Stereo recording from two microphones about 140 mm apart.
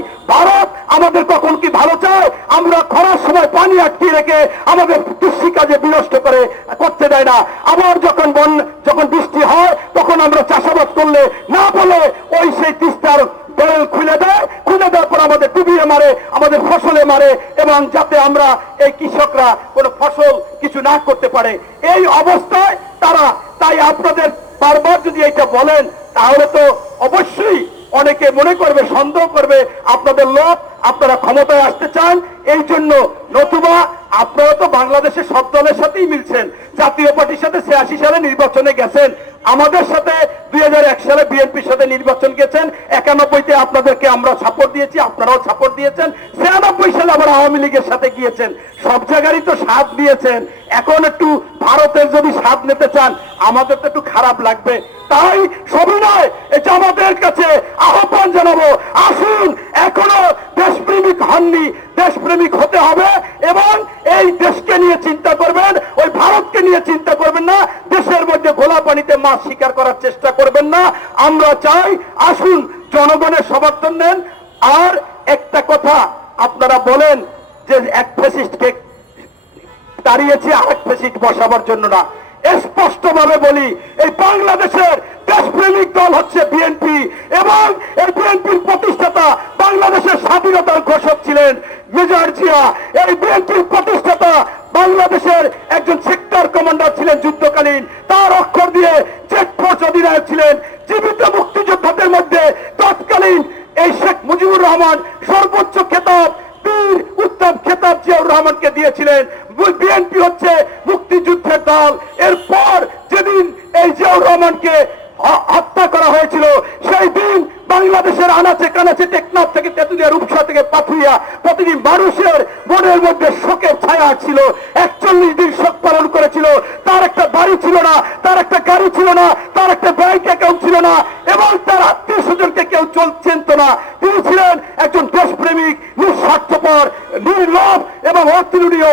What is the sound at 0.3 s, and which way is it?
Radio, 35° right (ahead or behind).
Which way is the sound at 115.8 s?
30° right (ahead or behind).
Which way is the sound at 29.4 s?
25° right (ahead or behind).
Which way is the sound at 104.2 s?
35° right (ahead or behind).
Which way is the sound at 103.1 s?
30° right (ahead or behind).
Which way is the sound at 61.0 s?
35° right (ahead or behind).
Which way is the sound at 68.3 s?
35° right (ahead or behind).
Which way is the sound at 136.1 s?
25° right (ahead or behind).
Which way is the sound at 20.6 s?
20° right (ahead or behind).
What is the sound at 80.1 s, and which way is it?
A man's voice, 30° right (ahead or behind).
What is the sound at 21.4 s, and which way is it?
A man's voice, 15° right (ahead or behind).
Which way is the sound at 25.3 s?
35° right (ahead or behind).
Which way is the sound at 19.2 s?
35° right (ahead or behind).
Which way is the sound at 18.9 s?
20° right (ahead or behind).